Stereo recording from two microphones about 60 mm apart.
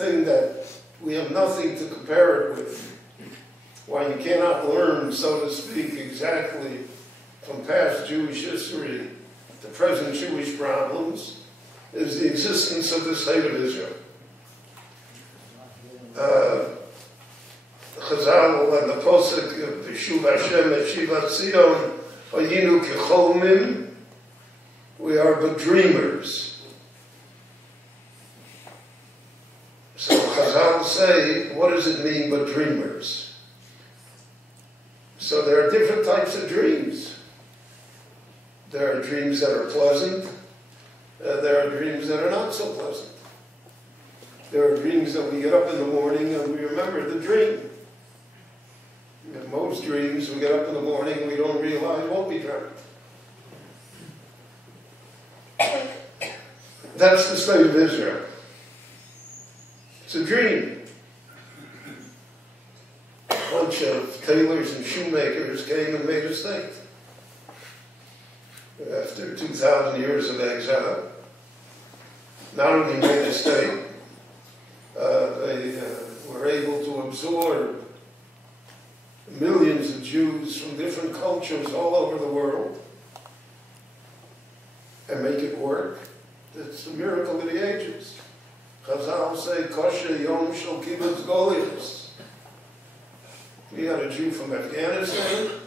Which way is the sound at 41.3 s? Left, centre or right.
Centre.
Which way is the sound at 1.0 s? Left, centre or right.
Centre.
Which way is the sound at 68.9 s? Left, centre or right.
Centre.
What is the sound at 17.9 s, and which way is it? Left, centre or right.
A man's voice, centre.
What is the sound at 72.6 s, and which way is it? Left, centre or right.
Speech, right.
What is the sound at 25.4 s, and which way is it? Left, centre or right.
A man's voice, centre.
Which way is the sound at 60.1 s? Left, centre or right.
Centre.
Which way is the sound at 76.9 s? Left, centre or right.
Centre.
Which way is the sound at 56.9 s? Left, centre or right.
Centre.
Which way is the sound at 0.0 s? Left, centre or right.
Centre.